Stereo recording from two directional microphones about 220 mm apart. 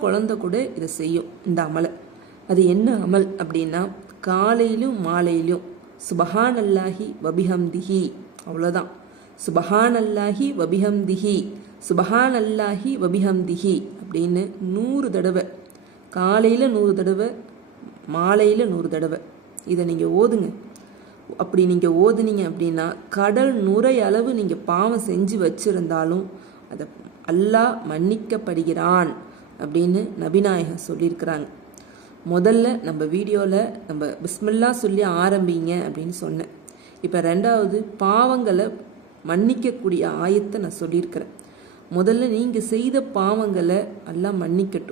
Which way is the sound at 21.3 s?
55° right (ahead or behind).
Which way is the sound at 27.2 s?
50° right (ahead or behind).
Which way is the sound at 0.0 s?
50° right (ahead or behind).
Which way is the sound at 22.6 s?
50° right (ahead or behind).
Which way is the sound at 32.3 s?
50° right (ahead or behind).